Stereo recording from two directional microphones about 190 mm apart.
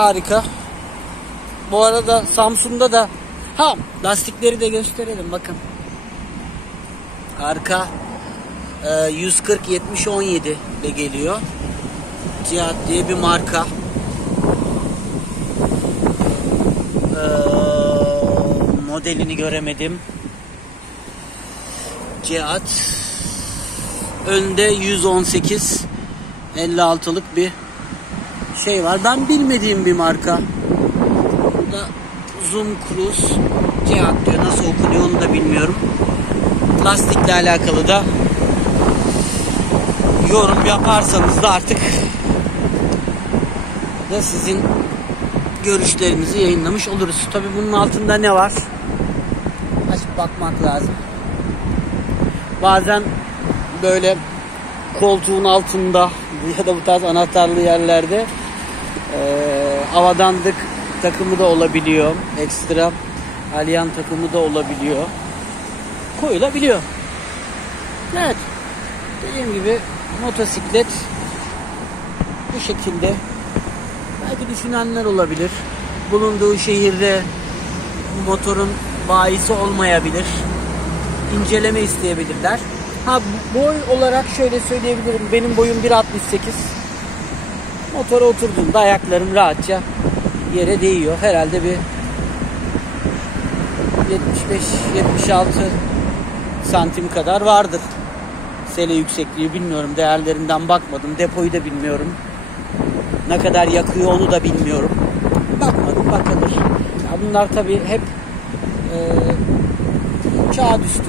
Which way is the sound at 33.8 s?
Centre (ahead or behind).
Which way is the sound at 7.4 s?
Centre (ahead or behind).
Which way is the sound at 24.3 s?
Centre (ahead or behind).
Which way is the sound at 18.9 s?
10° left (ahead or behind).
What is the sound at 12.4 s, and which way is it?
Speech, centre (ahead or behind).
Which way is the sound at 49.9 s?
20° right (ahead or behind).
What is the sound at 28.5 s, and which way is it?
Speech, 10° right (ahead or behind).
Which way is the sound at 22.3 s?
Centre (ahead or behind).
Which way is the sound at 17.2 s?
30° left (ahead or behind).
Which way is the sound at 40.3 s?
5° right (ahead or behind).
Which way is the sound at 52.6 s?
5° right (ahead or behind).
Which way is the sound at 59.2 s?
10° left (ahead or behind).